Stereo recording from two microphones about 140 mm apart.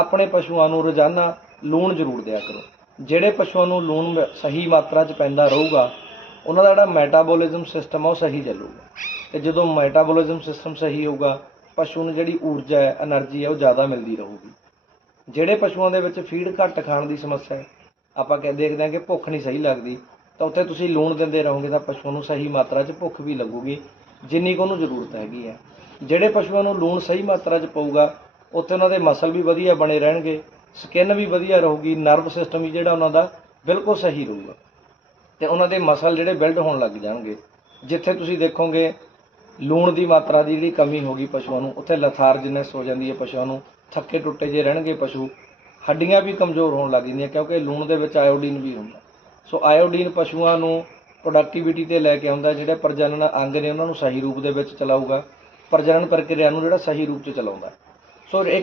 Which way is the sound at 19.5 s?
60° left (ahead or behind).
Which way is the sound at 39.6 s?
55° left (ahead or behind).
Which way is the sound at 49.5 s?
55° left (ahead or behind).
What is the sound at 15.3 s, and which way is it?
A man's voice, 55° left (ahead or behind).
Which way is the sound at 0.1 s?
60° left (ahead or behind).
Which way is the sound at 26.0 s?
55° left (ahead or behind).